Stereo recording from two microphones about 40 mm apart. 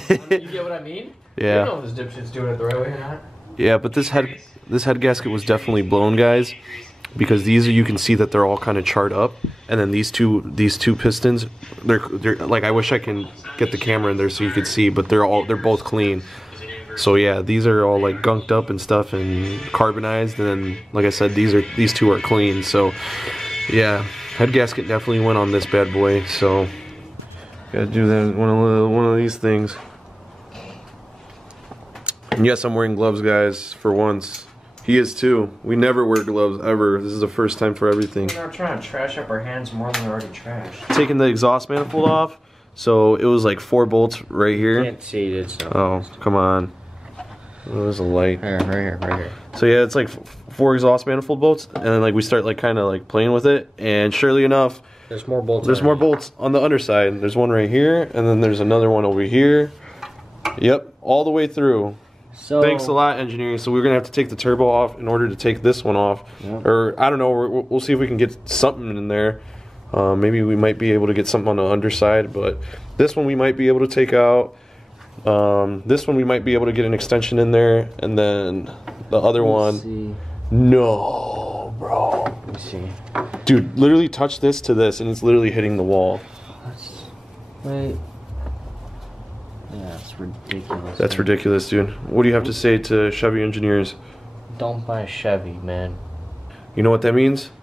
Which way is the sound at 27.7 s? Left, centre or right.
Centre.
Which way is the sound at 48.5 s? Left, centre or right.
Centre.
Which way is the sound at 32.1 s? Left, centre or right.
Right.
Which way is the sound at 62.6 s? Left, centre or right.
Centre.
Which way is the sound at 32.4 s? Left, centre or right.
Right.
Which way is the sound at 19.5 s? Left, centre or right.
Centre.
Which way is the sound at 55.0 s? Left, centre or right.
Right.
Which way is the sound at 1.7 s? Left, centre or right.
Centre.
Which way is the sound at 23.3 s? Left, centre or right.
Centre.